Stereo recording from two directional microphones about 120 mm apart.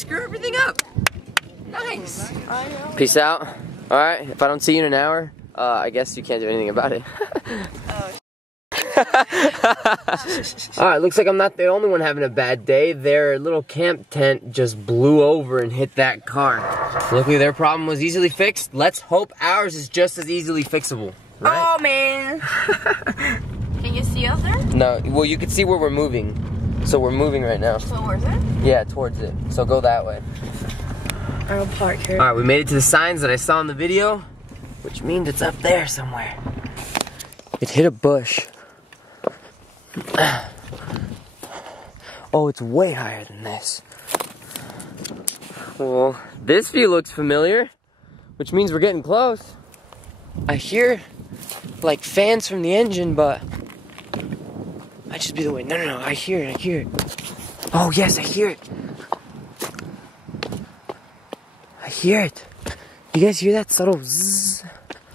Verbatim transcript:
Screw everything up. Nice. Peace out. Alright, if I don't see you in an hour, uh, I guess you can't do anything about it. Oh. Alright, looks like I'm not the only one having a bad day. Their little camp tent just blew over and hit that car. Luckily their problem was easily fixed. Let's hope ours is just as easily fixable. Right? Oh man. Can you see us there? No, well you can see where we're moving. So we're moving right now. Towards it? Yeah, towards it. So go that way. I'll park here. Alright, we made it to the signs that I saw in the video, which means it's up there somewhere. It hit a bush. Oh, it's way higher than this. Well, this view looks familiar, which means we're getting close. I hear like fans from the engine, but might just be the way. No, no, no, I hear it, I hear it. Oh, yes, I hear it. I hear it. You guys hear that subtle zzz?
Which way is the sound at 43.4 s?
30° left (ahead or behind).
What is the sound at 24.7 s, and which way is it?
Speech, 50° left (ahead or behind).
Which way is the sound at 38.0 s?
20° left (ahead or behind).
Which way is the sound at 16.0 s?
15° left (ahead or behind).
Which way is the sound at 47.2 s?
40° left (ahead or behind).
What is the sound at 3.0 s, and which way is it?
Speech, 15° left (ahead or behind).